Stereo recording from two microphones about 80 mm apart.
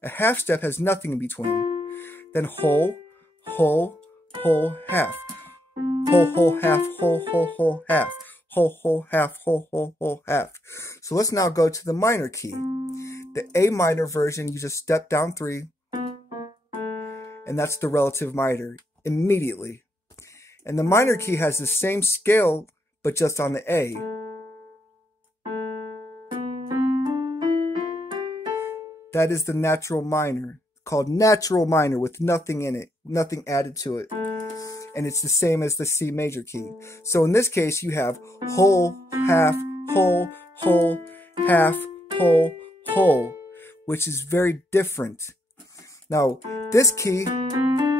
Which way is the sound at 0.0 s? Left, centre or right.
Left.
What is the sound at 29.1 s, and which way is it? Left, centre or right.
Speech, left.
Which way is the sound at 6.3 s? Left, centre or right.
Left.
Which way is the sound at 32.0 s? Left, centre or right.
Left.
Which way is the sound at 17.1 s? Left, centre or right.
Left.